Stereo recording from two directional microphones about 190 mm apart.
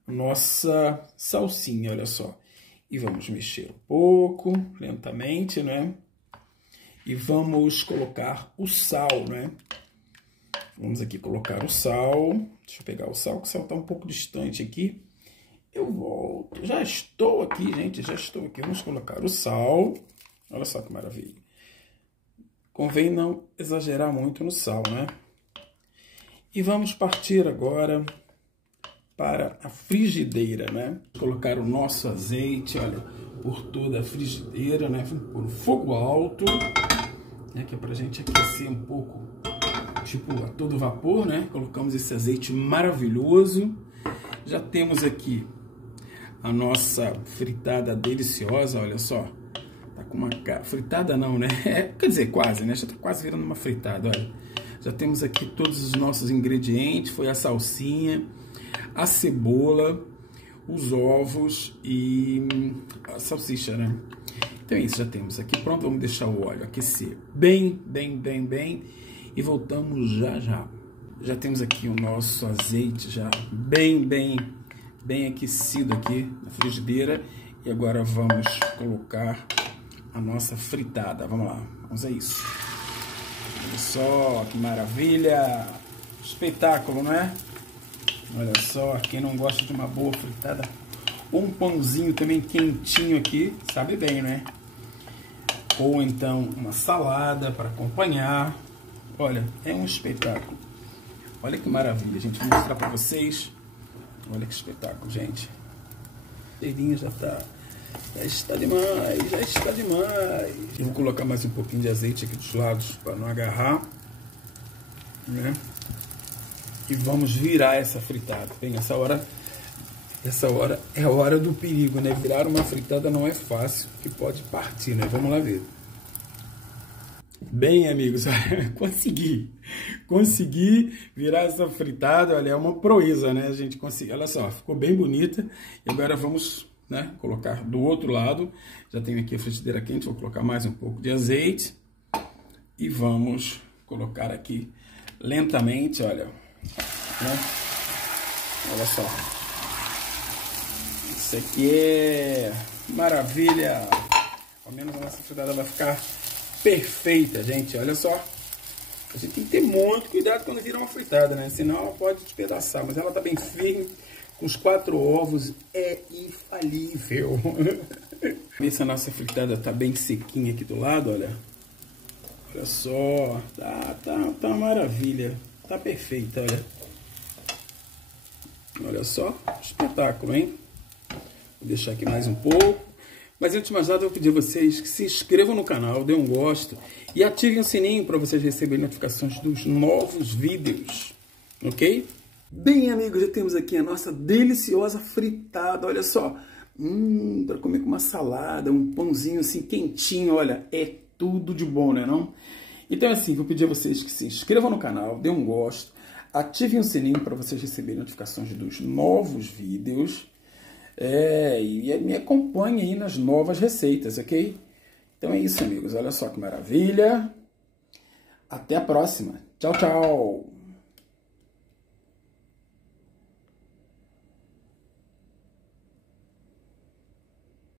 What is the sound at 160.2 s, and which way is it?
Speech, 55° left (ahead or behind).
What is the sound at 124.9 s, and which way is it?
Speech, 45° left (ahead or behind).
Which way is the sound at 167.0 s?
50° left (ahead or behind).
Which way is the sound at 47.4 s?
45° left (ahead or behind).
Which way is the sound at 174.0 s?
40° left (ahead or behind).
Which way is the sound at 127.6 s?
45° left (ahead or behind).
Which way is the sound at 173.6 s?
40° left (ahead or behind).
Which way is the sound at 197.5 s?
20° left (ahead or behind).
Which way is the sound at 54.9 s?
50° left (ahead or behind).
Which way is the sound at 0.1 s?
40° left (ahead or behind).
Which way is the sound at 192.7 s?
15° left (ahead or behind).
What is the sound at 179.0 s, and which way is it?
Speech, 45° left (ahead or behind).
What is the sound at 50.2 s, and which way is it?
Speech, 50° left (ahead or behind).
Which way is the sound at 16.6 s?
45° left (ahead or behind).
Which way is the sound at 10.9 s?
40° left (ahead or behind).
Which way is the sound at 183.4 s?
50° left (ahead or behind).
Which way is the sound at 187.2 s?
50° left (ahead or behind).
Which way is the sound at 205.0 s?
20° left (ahead or behind).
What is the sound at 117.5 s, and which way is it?
A man's voice, 40° left (ahead or behind).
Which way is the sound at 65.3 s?
45° left (ahead or behind).